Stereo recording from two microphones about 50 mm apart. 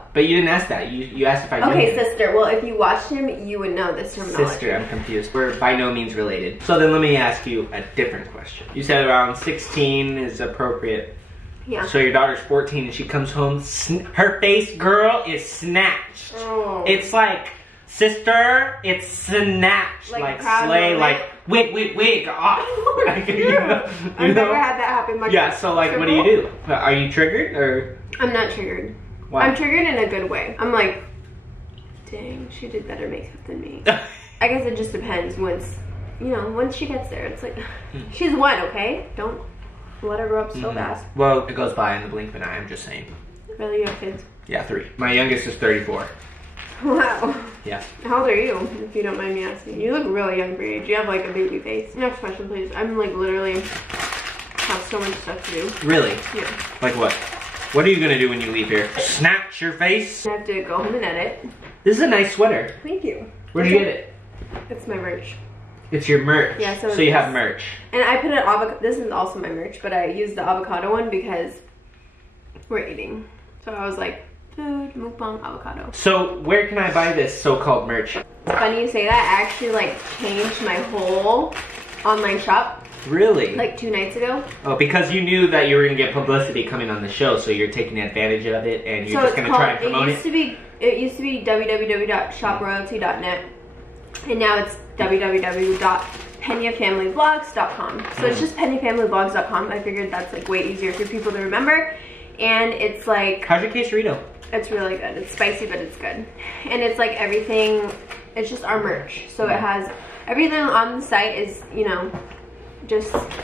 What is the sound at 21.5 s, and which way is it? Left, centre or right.
Speech, right.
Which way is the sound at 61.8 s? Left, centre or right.
Right.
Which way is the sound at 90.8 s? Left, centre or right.
Left.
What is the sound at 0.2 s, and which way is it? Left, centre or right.
Speech, right.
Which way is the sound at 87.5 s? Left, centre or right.
Centre.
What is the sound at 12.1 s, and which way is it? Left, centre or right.
Speech, centre.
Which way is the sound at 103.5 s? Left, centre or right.
Centre.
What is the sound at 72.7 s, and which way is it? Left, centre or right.
A woman's voice, left.